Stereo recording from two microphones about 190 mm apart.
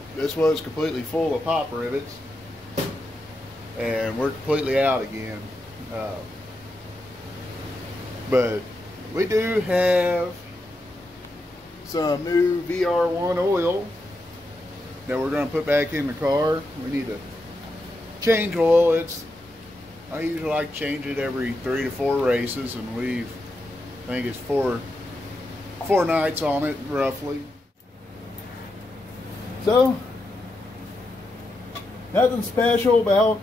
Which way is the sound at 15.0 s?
10° right (ahead or behind).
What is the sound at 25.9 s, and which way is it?
Speech, 10° right (ahead or behind).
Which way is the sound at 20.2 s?
10° right (ahead or behind).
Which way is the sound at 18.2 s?
10° right (ahead or behind).